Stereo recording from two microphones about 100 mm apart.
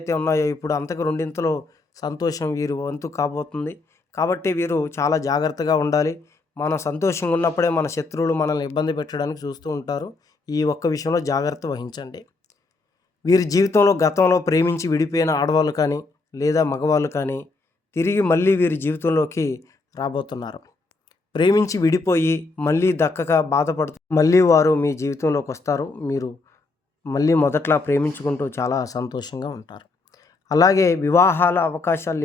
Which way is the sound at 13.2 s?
35° left (ahead or behind).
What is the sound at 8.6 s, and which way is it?
Speech, 50° left (ahead or behind).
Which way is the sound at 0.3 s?
30° left (ahead or behind).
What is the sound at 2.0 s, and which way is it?
Speech, 40° left (ahead or behind).